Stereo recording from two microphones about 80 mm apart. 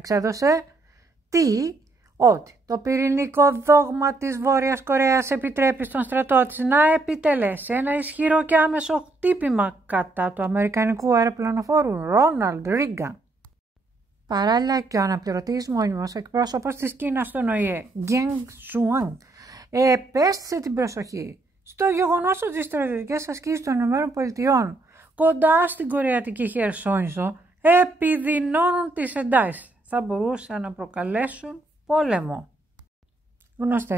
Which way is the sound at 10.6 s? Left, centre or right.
Right.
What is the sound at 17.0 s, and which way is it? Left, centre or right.
Speech, right.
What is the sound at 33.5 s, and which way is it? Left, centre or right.
Speech, right.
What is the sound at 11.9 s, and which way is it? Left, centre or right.
Speech, right.